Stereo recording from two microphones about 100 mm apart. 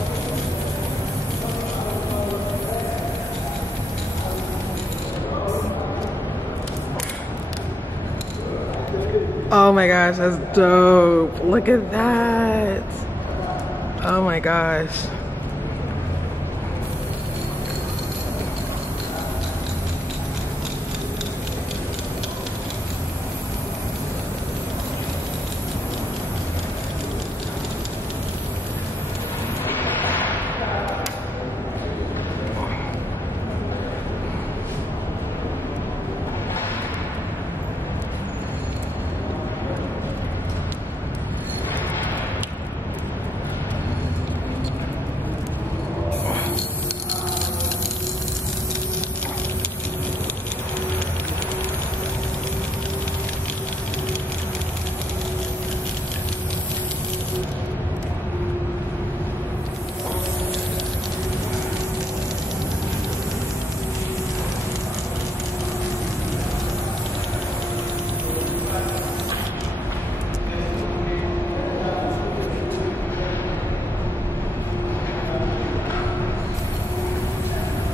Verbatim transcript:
Oh my gosh, that's dope. Look at that. Oh my gosh.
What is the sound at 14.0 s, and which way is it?
Speech, 20° left (ahead or behind).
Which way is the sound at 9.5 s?
5° left (ahead or behind).